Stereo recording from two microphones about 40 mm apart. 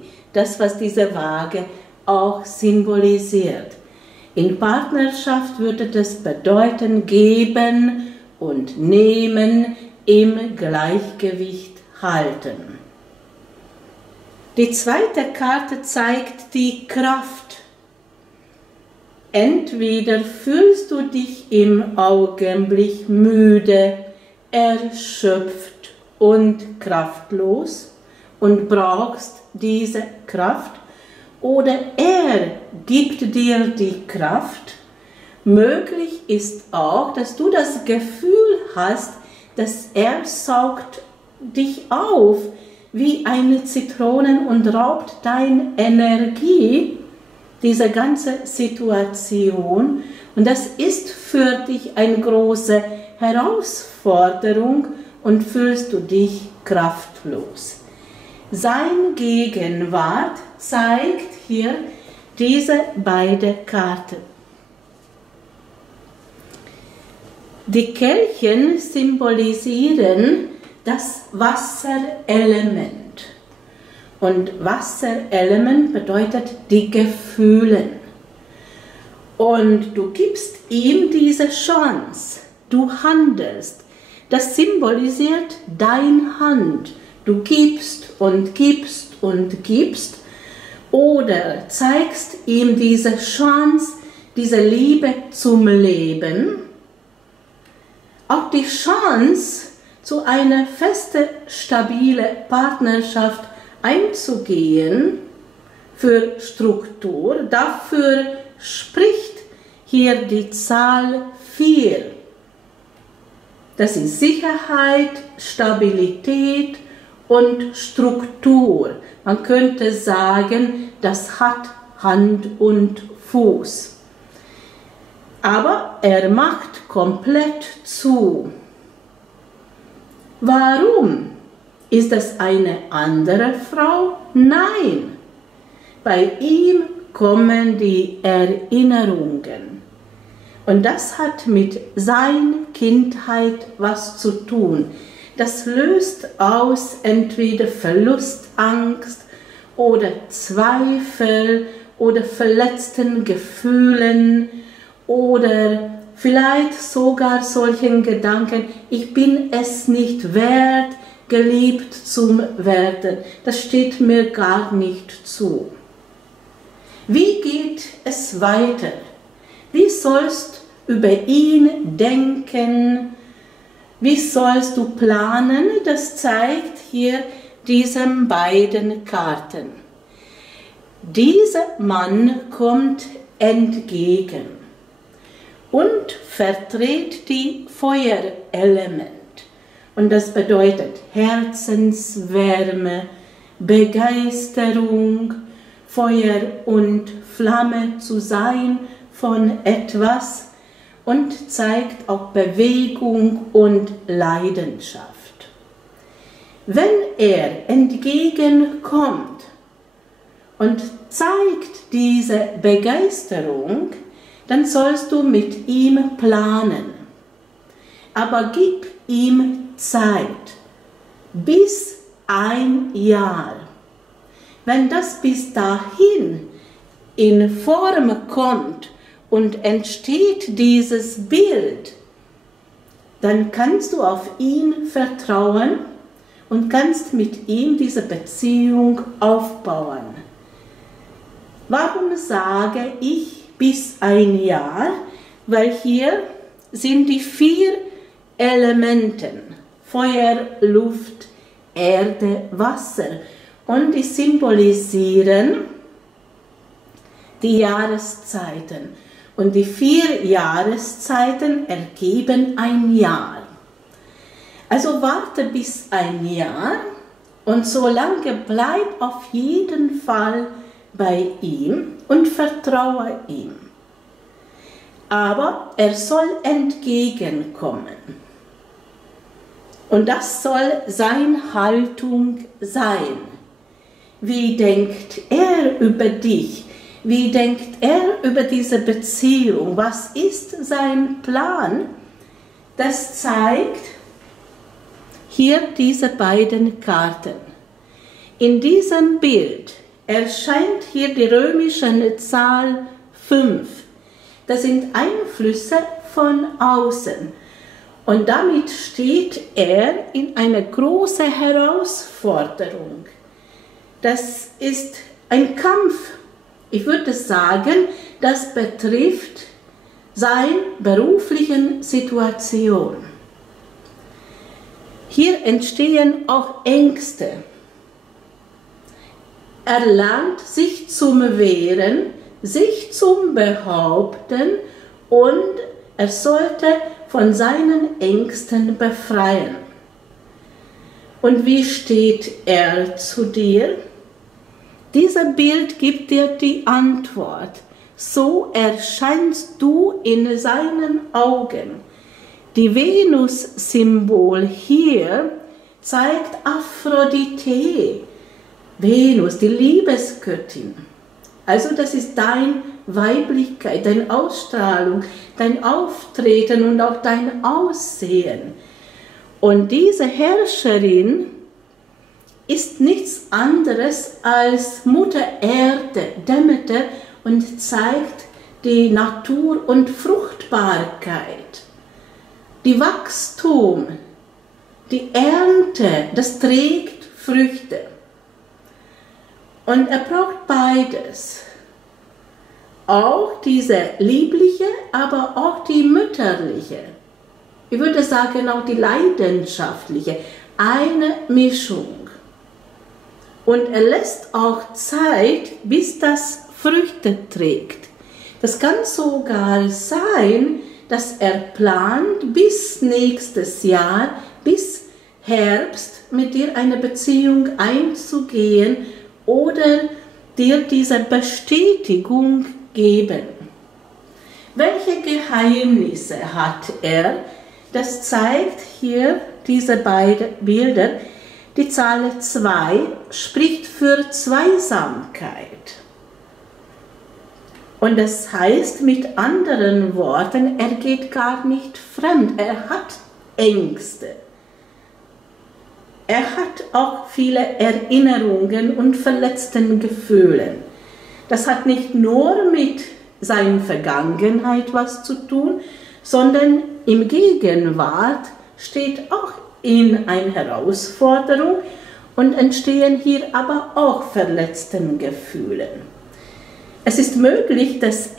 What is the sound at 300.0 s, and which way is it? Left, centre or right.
Speech, centre.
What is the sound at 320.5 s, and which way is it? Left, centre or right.
A woman's voice, centre.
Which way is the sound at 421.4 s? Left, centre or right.
Right.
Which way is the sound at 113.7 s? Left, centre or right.
Centre.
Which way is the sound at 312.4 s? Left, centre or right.
Centre.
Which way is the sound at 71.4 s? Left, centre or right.
Centre.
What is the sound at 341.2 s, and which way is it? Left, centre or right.
Speech, centre.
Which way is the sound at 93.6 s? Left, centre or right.
Centre.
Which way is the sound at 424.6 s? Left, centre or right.
Centre.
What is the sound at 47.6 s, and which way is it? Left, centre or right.
A woman's voice, centre.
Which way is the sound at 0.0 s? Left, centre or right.
Centre.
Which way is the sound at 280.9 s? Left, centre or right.
Centre.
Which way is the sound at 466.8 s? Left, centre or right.
Centre.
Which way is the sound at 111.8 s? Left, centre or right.
Centre.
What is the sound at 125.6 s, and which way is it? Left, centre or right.
Speech, centre.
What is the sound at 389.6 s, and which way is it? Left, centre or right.
A woman's voice, centre.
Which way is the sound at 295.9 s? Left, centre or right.
Right.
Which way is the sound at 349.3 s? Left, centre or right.
Left.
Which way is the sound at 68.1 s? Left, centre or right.
Right.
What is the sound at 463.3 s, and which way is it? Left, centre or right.
A woman's voice, centre.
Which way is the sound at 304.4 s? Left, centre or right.
Centre.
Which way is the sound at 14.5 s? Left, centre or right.
Centre.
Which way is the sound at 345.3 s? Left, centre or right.
Right.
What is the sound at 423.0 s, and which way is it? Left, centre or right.
A woman's voice, centre.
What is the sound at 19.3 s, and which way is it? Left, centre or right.
A woman's voice, centre.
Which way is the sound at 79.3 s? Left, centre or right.
Centre.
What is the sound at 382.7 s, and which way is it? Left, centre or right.
A woman's voice, centre.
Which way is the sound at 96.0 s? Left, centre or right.
Centre.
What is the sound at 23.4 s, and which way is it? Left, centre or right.
A woman's voice, centre.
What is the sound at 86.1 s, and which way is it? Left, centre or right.
A woman's voice, centre.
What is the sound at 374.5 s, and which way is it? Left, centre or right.
A woman's voice, centre.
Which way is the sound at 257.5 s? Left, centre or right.
Centre.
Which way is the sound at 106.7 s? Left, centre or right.
Centre.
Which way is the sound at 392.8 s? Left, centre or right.
Centre.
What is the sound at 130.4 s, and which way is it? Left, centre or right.
A woman's voice, centre.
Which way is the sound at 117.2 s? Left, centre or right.
Centre.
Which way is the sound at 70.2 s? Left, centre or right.
Centre.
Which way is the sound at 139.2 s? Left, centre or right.
Centre.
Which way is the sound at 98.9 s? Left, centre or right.
Centre.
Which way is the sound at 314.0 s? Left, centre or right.
Centre.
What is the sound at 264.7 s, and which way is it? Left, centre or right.
A woman's voice, centre.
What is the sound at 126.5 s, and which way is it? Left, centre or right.
Speech, centre.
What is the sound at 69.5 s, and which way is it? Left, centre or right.
A woman's voice, centre.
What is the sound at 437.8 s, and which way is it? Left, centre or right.
A woman's voice, centre.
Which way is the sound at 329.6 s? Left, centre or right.
Centre.